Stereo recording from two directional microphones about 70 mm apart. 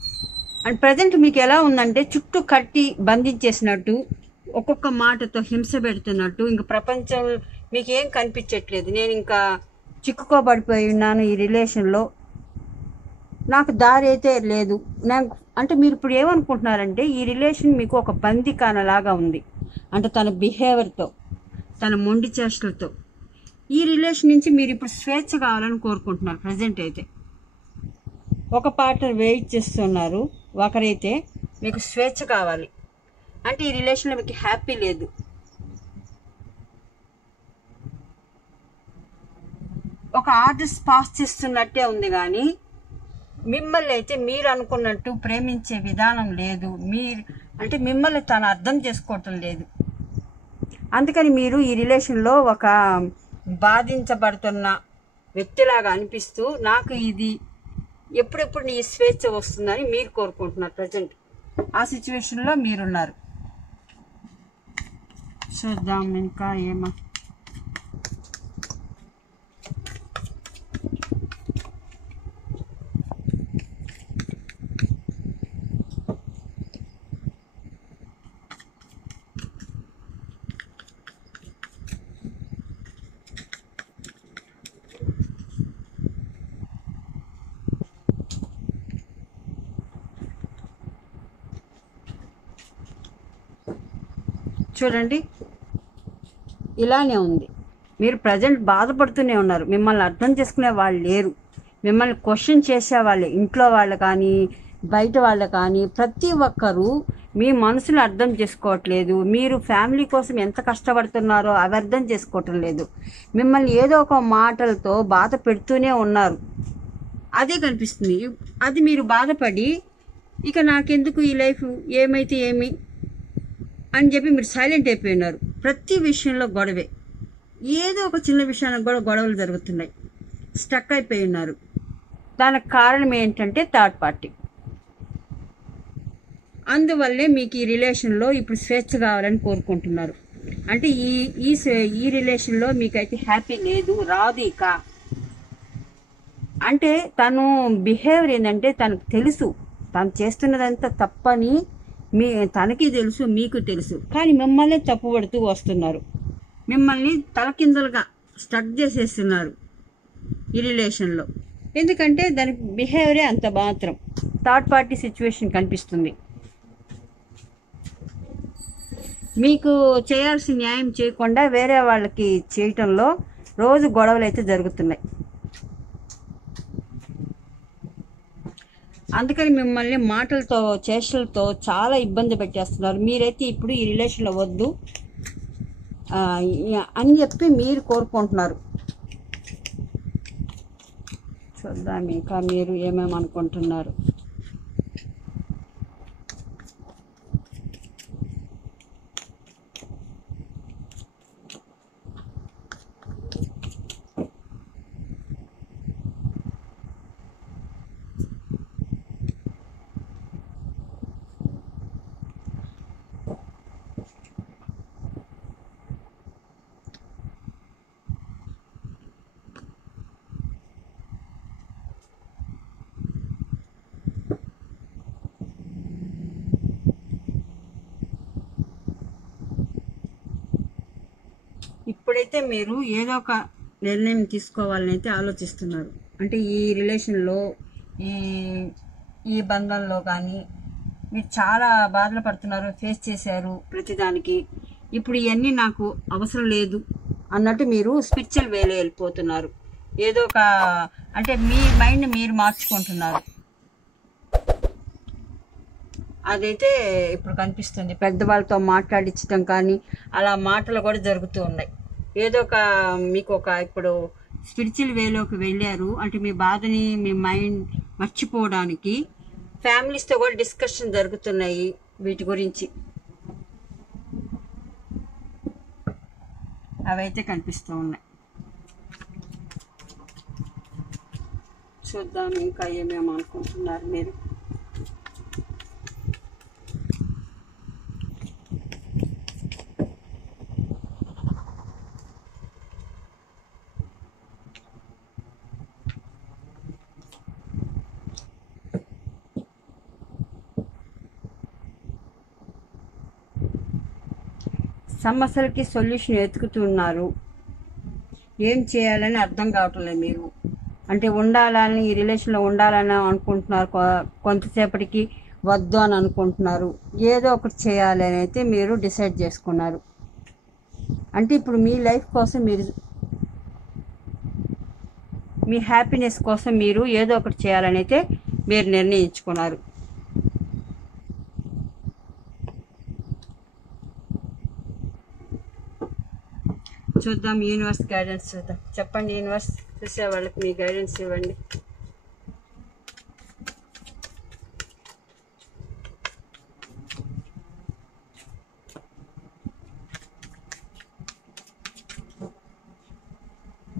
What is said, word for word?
And present మీకు ఎలా ఉందంటే చుట్టూ కట్టి బంధించేసినట్టు, ఒక్కొక్క మాటతో హింస పెడుతున్నట్టు, ఇంకా ప్రపంచం మీకు ఏం కనిపించట్లేదు. నేను ఇంకా చిక్కుకోబడిపోయి ఉన్నాను ఈ రిలేషన్లో, నాకు దారి అయితే లేదు. నాకు అంటే మీరు ఇప్పుడు ఏమనుకుంటున్నారంటే ఈ రిలేషన్ మీకు ఒక బందికానలాగా ఉంది. అంటే తన బిహేవియర్తో, తన మొండి చేష్టలతో ఈ రిలేషన్ నుంచి మీరు ఇప్పుడు స్వేచ్ఛ కావాలని కోరుకుంటున్నారు. ప్రజెంట్ అయితే ఒక పార్ట్నర్ వెయిట్ చేస్తున్నారు, ఒకరైతే మీకు స్వేచ్ఛ కావాలి. అంటే ఈ రిలేషన్లో మీకు హ్యాపీ లేదు. ఒక ఆర్డర్స్ పాస్ చేస్తున్నట్టే ఉంది, కానీ మిమ్మల్ని అయితే మీరు అనుకున్నట్టు ప్రేమించే విధానం లేదు. మీరు అంటే మిమ్మల్ని తను అర్థం చేసుకోవటం లేదు. అందుకని మీరు ఈ రిలేషన్లో ఒక బాధించబడుతున్న వ్యక్తిలాగా అనిపిస్తూ, నాకు ఇది ఎప్పుడెప్పుడు నీ స్వేచ్ఛ వస్తుందని మీరు కోరుకుంటున్నారు. ప్రజెంట్ ఆ సిచ్యువేషన్లో మీరున్నారు. చూద్దాం ఇంకా ఏమో. చూడండి, ఇలానే ఉంది. మీరు ప్రజెంట్ బాధపడుతూనే ఉన్నారు. మిమ్మల్ని అర్థం చేసుకునే వాళ్ళు లేరు. మిమ్మల్ని క్వశ్చన్ చేసేవాళ్ళే, ఇంట్లో వాళ్ళు కానీ బయట వాళ్ళు కానీ ప్రతి ఒక్కరూ మీ మనసుని అర్థం చేసుకోవట్లేదు. మీరు ఫ్యామిలీ కోసం ఎంత కష్టపడుతున్నారో అవి అర్థం చేసుకోవటం లేదు. మిమ్మల్ని ఏదో ఒక మాటలతో బాధ పెడుతూనే ఉన్నారు. అదే కనిపిస్తుంది. అది మీరు బాధపడి ఇక నాకెందుకు ఈ లైఫ్, ఏమైతే ఏమి అని చెప్పి మీరు సైలెంట్ అయిపోయినారు. ప్రతి విషయంలో గొడవే, ఏదో ఒక చిన్న విషయానికి కూడా గొడవలు జరుగుతున్నాయి. స్టక్ అయిపోయి ఉన్నారు. దానికి కారణం ఏంటంటే థర్డ్ పార్టీ. అందువల్లే మీకు ఈ రిలేషన్లో ఇప్పుడు స్వేచ్ఛ కావాలని కోరుకుంటున్నారు. అంటే ఈ ఈ ఈ రిలేషన్లో మీకైతే హ్యాపీ లేదు, రాదు ఇక. అంటే తను బిహేవియర్ ఏంటంటే తనకు తెలుసు తను చేస్తున్నదంతా తప్పని, మీ తనకి తెలుసు, మీకు తెలుసు, కానీ మిమ్మల్ని తప్పుపడుతూ వస్తున్నారు. మిమ్మల్ని తలకిందులుగా స్టక్ చేసేస్తున్నారు ఈ రిలేషన్లో. ఎందుకంటే దాని బిహేవియరే అంత మాత్రం. థర్డ్ పార్టీ సిచ్యువేషన్ కనిపిస్తుంది. మీకు చేయాల్సిన న్యాయం చేయకుండా వేరే వాళ్ళకి చేయటంలో రోజు గొడవలు అయితే జరుగుతున్నాయి. అందుకని మిమ్మల్ని మాటలతో చేష్టలతో చాలా ఇబ్బంది పెట్టేస్తున్నారు. మీరైతే ఇప్పుడు ఈ రిలేషన్లో వద్దు అని చెప్పి మీరు కోరుకుంటున్నారు. చూద్దాం ఇంకా మీరు ఏమేమి అనుకుంటున్నారు. ఇప్పుడైతే మీరు ఏదో ఒక నిర్ణయం తీసుకోవాలని అయితే ఆలోచిస్తున్నారు. అంటే ఈ రిలేషన్లో ఈ ఈ బంధంలో కానీ మీరు చాలా బాధలు పడుతున్నారు, ఫేస్ చేశారు ప్రతిదానికి. ఇప్పుడు ఇవన్నీ నాకు అవసరం లేదు అన్నట్టు మీరు స్పిరిచువల్ వేలో వెళ్ళిపోతున్నారు. ఏదో ఒక అంటే మీ మైండ్ మీరు మార్చుకుంటున్నారు. అదైతే ఇప్పుడు కనిపిస్తుంది. పెద్దవాళ్ళతో మాట్లాడించడం కానీ అలా మాటలు కూడా జరుగుతూ ఉన్నాయి. ఏదో ఒక మీకు ఒక ఇప్పుడు స్పిరిచువల్ వేలోకి వెళ్ళారు అంటే మీ బాధని మీ మైండ్ మర్చిపోవడానికి ఫ్యామిలీస్తో కూడా డిస్కషన్ జరుగుతున్నాయి వీటి గురించి. అవైతే కనిపిస్తూ ఉన్నాయి. చూద్దాం ఇంకా ఏమేమి అనుకుంటున్నారు మీరు. సమస్యలకి సొల్యూషన్ వెతుకుతున్నారు. ఏం చేయాలని అర్థం కావట్లేదు మీరు. అంటే ఉండాలని ఈ రిలేషన్లో ఉండాలని అనుకుంటున్నారు, కొంతసేపటికి వద్దు అని అనుకుంటున్నారు. ఏదో ఒకటి చేయాలి అని అయితే మీరు డిసైడ్ చేసుకున్నారు. అంటే ఇప్పుడు మీ లైఫ్ కోసం మీరు మీ హ్యాపీనెస్ కోసం మీరు ఏదో ఒకటి చేయాలని అయితే మీరు నిర్ణయించుకున్నారు. చూద్దాం యూనివర్స్ గైడెన్స్ చూద్దాం. చెప్పండి యూనివర్స్, చూసే వాళ్ళకి మీ గైడెన్స్ ఇవ్వండి.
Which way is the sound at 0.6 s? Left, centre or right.
Centre.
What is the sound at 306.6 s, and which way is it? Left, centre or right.
A man's voice, left.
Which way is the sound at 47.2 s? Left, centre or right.
Left.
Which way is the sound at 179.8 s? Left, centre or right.
Centre.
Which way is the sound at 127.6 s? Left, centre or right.
Centre.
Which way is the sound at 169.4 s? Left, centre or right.
Centre.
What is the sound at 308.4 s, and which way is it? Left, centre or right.
A man's voice, left.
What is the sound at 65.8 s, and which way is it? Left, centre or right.
Speech, left.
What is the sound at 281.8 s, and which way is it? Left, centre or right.
Speech, left.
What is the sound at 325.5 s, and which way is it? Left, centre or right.
A woman's voice, left.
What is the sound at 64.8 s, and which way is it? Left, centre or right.
Computer keyboard, left.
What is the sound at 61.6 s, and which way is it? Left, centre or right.
Speech, left.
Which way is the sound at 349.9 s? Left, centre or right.
Centre.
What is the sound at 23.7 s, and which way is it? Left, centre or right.
A woman's voice, left.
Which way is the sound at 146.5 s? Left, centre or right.
Left.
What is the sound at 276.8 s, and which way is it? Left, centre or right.
Speech, left.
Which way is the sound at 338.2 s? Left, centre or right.
Left.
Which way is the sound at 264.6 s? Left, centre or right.
Centre.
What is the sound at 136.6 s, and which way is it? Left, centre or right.
A woman's voice, centre.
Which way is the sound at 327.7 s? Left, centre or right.
Centre.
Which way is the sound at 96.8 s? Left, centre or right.
Centre.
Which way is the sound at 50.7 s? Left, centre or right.
Left.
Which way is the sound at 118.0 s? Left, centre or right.
Centre.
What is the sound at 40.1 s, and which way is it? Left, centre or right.
A woman's voice, left.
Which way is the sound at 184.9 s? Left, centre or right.
Centre.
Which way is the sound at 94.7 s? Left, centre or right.
Left.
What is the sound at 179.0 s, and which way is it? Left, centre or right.
Speech, left.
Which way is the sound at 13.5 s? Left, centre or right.
Centre.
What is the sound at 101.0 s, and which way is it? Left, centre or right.
A woman's voice, left.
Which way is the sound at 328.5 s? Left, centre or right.
Centre.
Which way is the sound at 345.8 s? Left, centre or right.
Centre.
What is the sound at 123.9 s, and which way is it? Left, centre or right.
A man's voice, centre.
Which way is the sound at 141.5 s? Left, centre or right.
Left.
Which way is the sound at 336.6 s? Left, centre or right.
Left.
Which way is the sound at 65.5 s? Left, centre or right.
Left.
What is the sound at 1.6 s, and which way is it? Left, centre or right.
A woman's voice, left.